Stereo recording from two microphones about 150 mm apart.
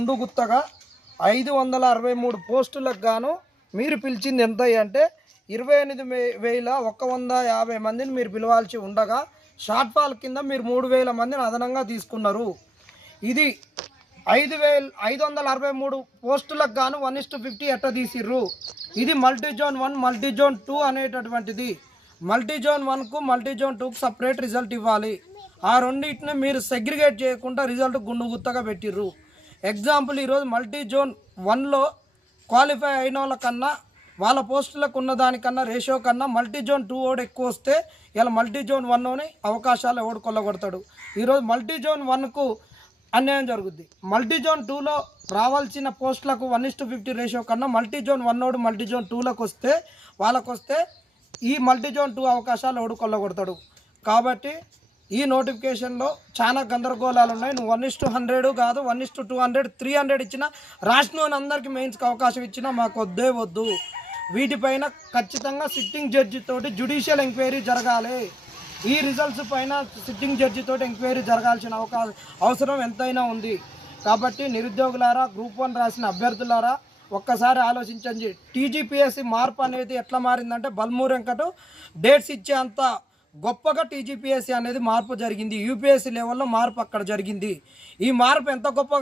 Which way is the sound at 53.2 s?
15° left (ahead or behind).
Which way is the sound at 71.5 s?
10° left (ahead or behind).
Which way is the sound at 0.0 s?
20° left (ahead or behind).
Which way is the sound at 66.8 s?
20° left (ahead or behind).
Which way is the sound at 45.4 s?
15° left (ahead or behind).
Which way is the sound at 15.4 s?
5° right (ahead or behind).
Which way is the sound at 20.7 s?
25° left (ahead or behind).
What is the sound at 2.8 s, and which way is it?
Speech, 10° right (ahead or behind).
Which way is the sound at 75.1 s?
20° left (ahead or behind).